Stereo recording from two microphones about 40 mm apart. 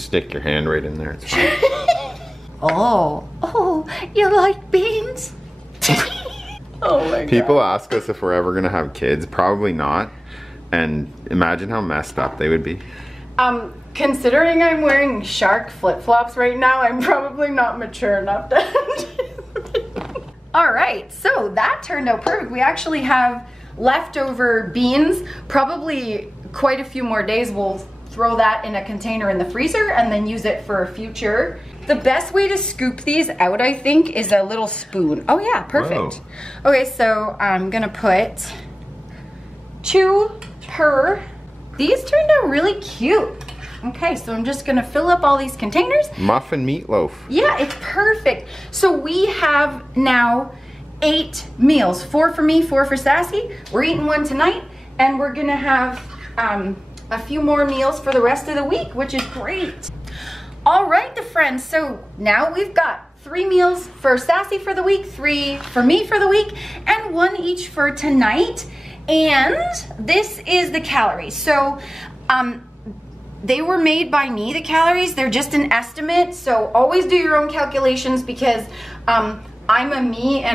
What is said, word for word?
Stick your hand right in there. It's fine. Oh, oh, you like beans? Oh my God. People ask us if we're ever gonna have kids. Probably not. And imagine how messed up they would be. Um, considering I'm wearing shark flip-flops right now, I'm probably not mature enough to have. All right, so that turned out perfect. We actually have leftover beans, probably quite a few more days. We'll throw that in a container in the freezer and then use it for a future. The best way to scoop these out, I think, is a little spoon. Oh yeah, perfect. Whoa. Okay, so I'm gonna put two per. These turned out really cute. Okay, so I'm just gonna fill up all these containers. Muffin meatloaf. Yeah, it's perfect. So we have now eight meals. Four for me, four for Sassy. We're eating one tonight, and we're gonna have um, a few more meals for the rest of the week, which is great. All right, the friends, so now we've got three meals for Sassy for the week, three for me for the week, and one each for tonight. And this is the calories. So um, they were made by me, the calories. They're just an estimate. So always do your own calculations because um, I'm a me and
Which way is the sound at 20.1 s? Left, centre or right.
Centre.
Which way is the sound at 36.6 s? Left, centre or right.
Centre.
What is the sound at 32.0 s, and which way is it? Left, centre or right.
A woman's voice, centre.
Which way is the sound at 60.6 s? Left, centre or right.
Centre.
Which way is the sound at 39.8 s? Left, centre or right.
Centre.